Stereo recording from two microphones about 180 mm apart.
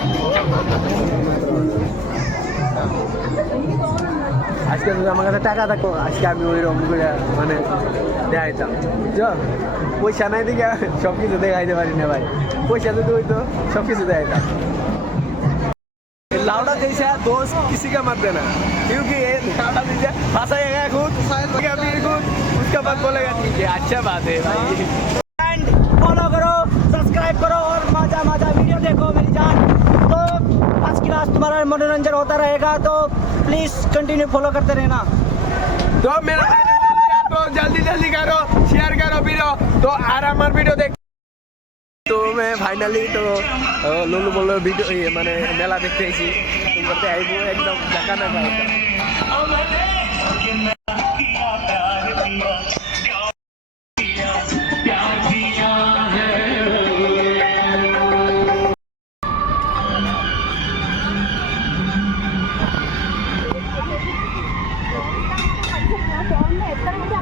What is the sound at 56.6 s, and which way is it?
Music, 70° left (ahead or behind).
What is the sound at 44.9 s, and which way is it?
Speech, 15° left (ahead or behind).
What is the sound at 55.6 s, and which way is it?
Music, 50° left (ahead or behind).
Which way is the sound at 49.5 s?
40° left (ahead or behind).